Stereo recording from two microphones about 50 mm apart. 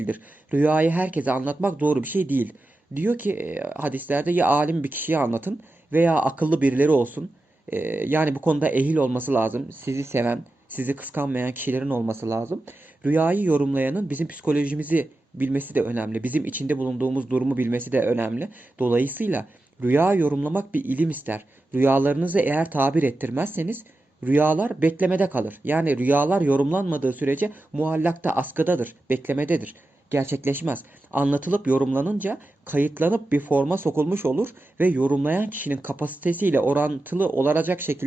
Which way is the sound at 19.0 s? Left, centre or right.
Right.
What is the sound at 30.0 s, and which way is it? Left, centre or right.
Speech, right.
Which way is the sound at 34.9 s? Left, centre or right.
Right.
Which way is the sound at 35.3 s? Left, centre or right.
Right.